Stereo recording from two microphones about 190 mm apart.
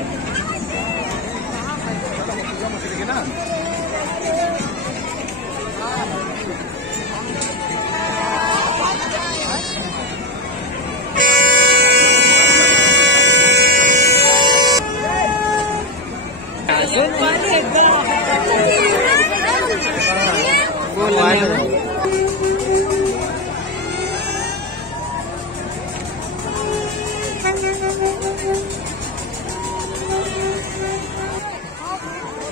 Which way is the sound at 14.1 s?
20° right (ahead or behind).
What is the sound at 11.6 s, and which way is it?
Air horn, 60° right (ahead or behind).